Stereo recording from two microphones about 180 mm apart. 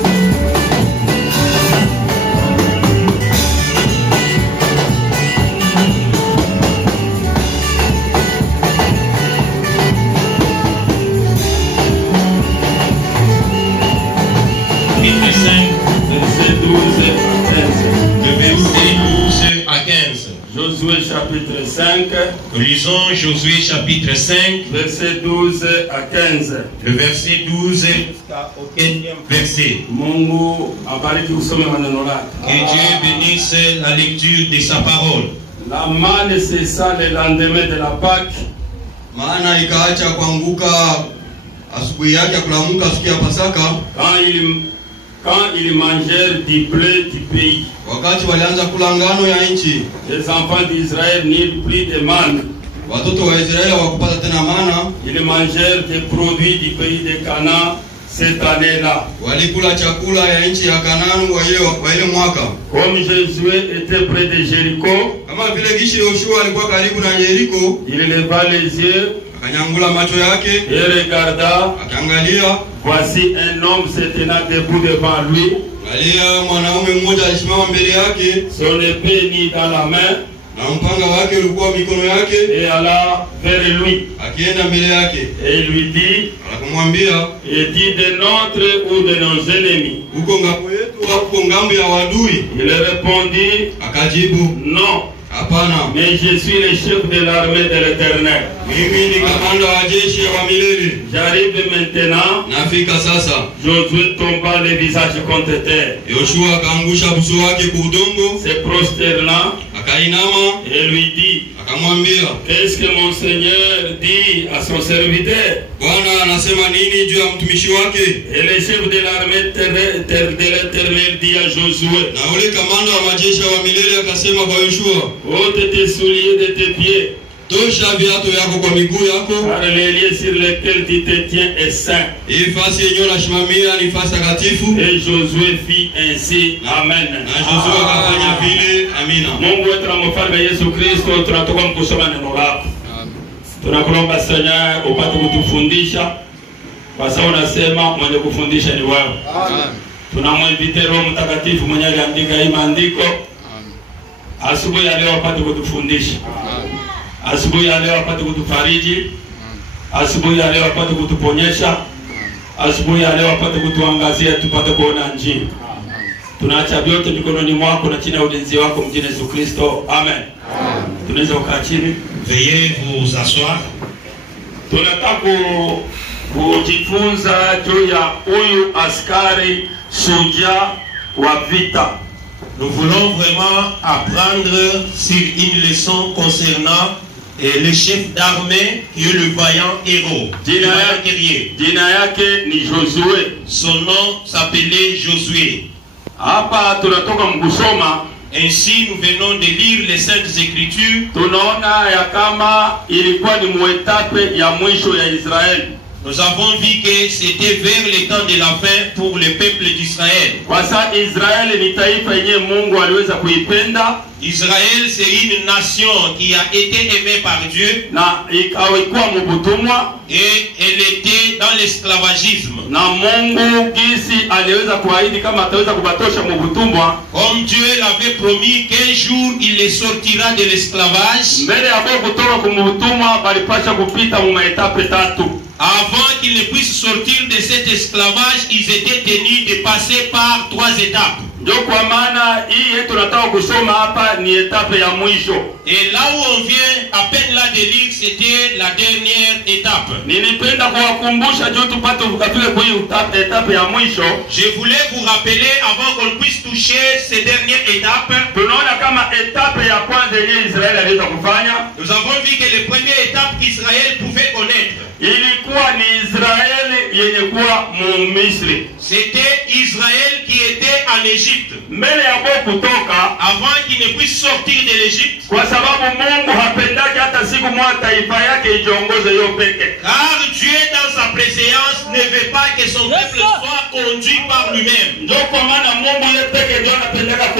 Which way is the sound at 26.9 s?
15° left (ahead or behind).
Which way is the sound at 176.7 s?
25° left (ahead or behind).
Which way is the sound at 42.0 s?
25° left (ahead or behind).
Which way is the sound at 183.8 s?
15° left (ahead or behind).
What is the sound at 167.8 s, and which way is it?
Mantra, 35° left (ahead or behind).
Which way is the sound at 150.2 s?
35° left (ahead or behind).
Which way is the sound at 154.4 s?
35° left (ahead or behind).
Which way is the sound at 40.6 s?
20° left (ahead or behind).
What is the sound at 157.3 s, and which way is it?
A man's voice, 35° left (ahead or behind).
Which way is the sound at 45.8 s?
20° left (ahead or behind).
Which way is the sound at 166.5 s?
35° left (ahead or behind).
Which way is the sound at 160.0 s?
35° left (ahead or behind).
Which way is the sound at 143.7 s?
35° left (ahead or behind).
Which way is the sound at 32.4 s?
25° left (ahead or behind).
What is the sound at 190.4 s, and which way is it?
A man's voice, 5° right (ahead or behind).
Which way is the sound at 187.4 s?
5° left (ahead or behind).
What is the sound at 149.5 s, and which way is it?
A man's voice, 45° left (ahead or behind).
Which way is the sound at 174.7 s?
45° left (ahead or behind).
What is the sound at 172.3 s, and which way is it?
Mantra, 35° left (ahead or behind).